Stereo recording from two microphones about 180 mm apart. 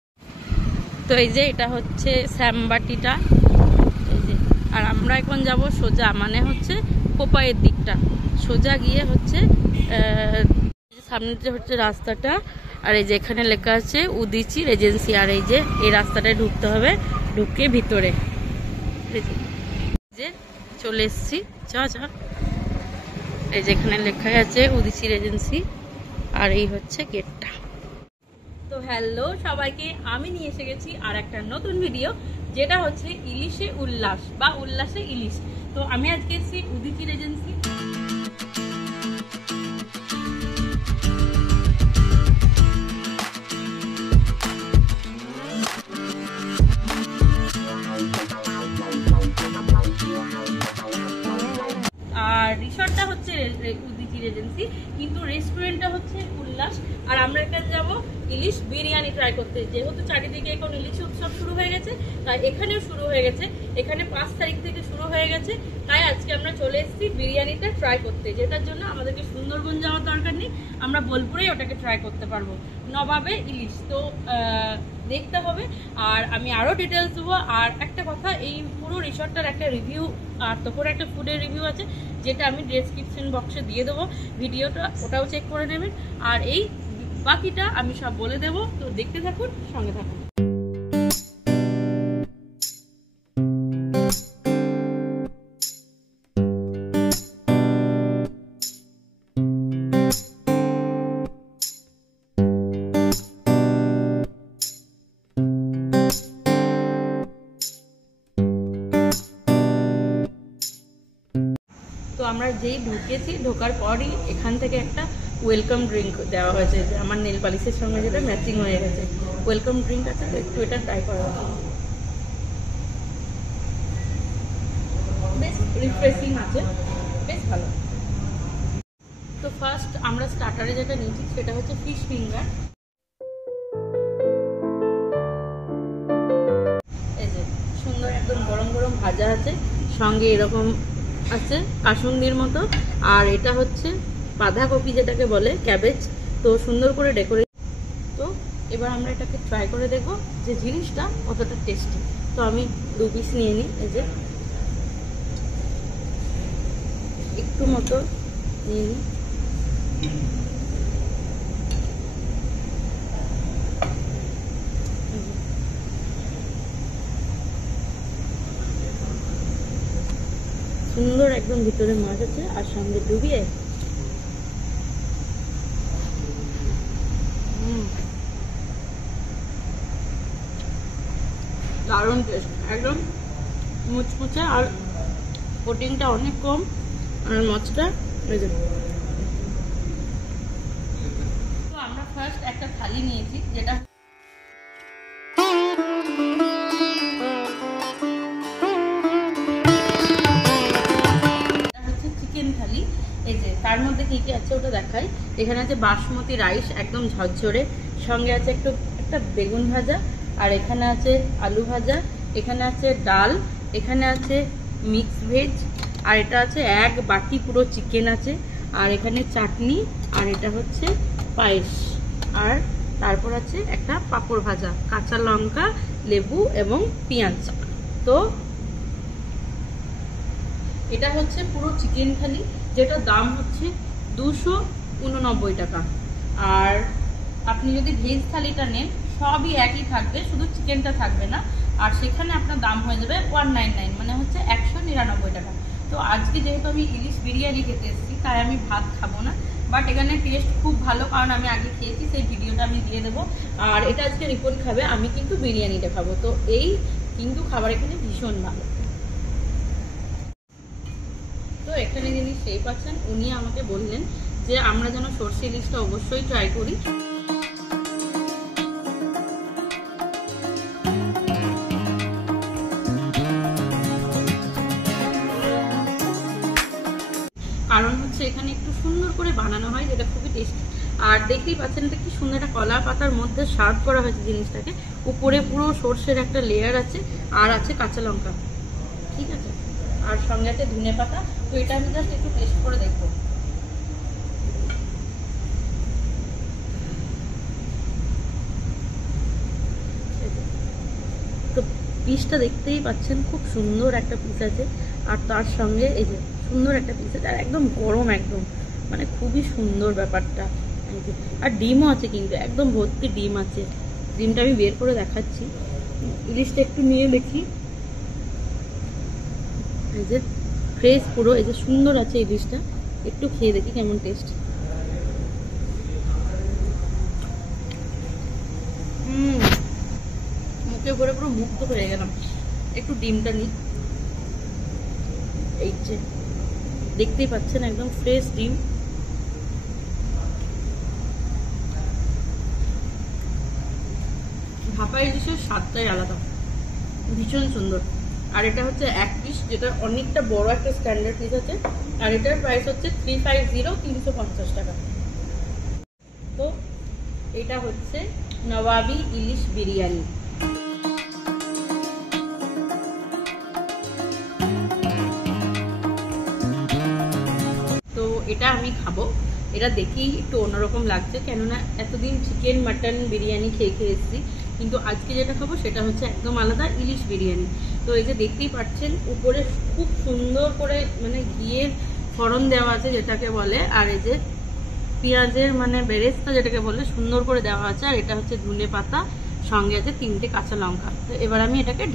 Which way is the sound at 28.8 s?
5° left (ahead or behind).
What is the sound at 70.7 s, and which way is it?
A woman's voice, 5° left (ahead or behind).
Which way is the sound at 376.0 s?
5° left (ahead or behind).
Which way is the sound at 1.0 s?
Centre (ahead or behind).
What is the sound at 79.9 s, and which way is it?
A woman's voice, 5° left (ahead or behind).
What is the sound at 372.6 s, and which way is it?
A woman's voice, 5° left (ahead or behind).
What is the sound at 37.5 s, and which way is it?
Music, centre (ahead or behind).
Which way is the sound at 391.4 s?
Centre (ahead or behind).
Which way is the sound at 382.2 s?
10° left (ahead or behind).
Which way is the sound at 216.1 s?
10° right (ahead or behind).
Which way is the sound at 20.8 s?
Centre (ahead or behind).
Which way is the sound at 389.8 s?
20° left (ahead or behind).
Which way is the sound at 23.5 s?
5° left (ahead or behind).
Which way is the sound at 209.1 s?
15° right (ahead or behind).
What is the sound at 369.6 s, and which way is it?
A woman's voice, 5° left (ahead or behind).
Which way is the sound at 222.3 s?
20° right (ahead or behind).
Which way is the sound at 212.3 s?
10° left (ahead or behind).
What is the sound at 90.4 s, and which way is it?
Music, centre (ahead or behind).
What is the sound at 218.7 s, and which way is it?
A woman's voice, 30° right (ahead or behind).